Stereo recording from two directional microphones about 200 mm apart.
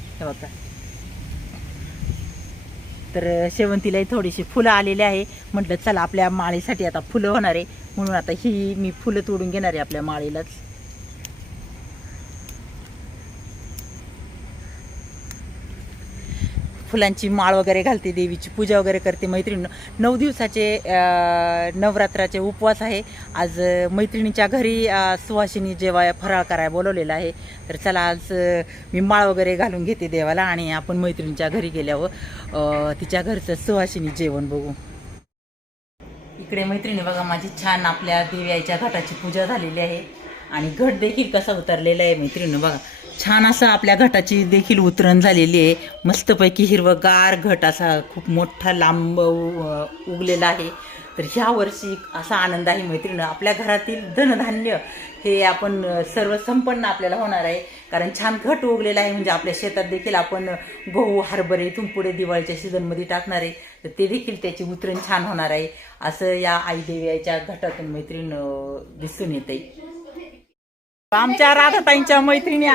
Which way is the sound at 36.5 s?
15° left (ahead or behind).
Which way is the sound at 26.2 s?
10° right (ahead or behind).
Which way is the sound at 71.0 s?
10° left (ahead or behind).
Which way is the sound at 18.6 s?
Centre (ahead or behind).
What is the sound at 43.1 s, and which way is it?
Speech, 50° left (ahead or behind).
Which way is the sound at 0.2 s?
15° left (ahead or behind).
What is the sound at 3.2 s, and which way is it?
Speech, 5° left (ahead or behind).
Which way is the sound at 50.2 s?
10° left (ahead or behind).